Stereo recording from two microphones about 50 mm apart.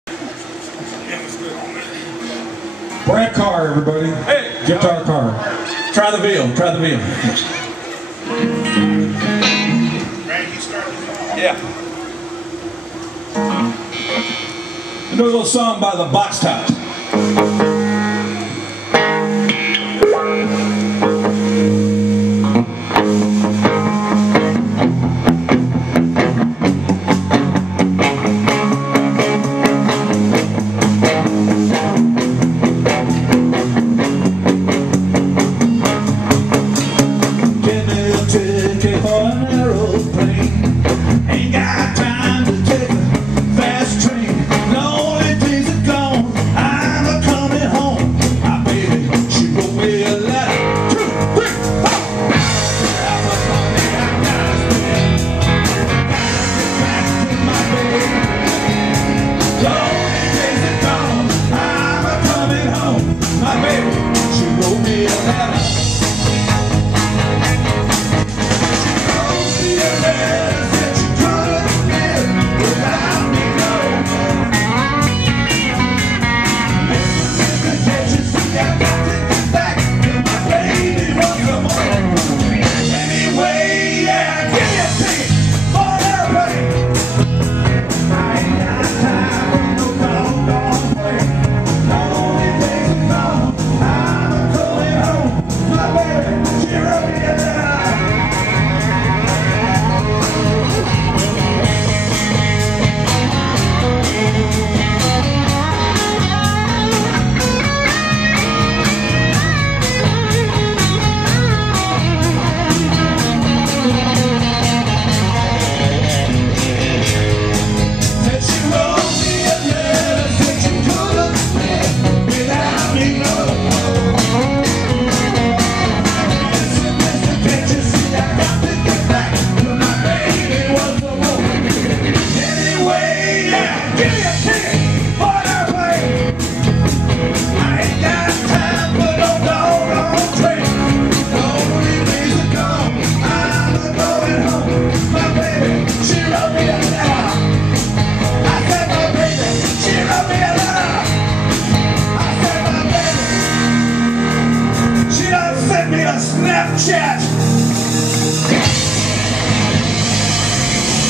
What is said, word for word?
Brad Carr, everybody. Hey, Guitar Carr. Try the veal. Try the veal. Brad, you start the call. Yeah. I know a little song by the Box Tops. Snapchat.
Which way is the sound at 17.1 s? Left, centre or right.
Right.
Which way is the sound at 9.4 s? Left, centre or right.
Centre.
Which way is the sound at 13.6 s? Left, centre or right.
Centre.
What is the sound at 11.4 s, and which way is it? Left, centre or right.
Speech, centre.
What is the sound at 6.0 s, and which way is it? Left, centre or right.
A man's voice, right.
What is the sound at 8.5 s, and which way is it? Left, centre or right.
Music, right.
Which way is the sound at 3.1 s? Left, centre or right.
Centre.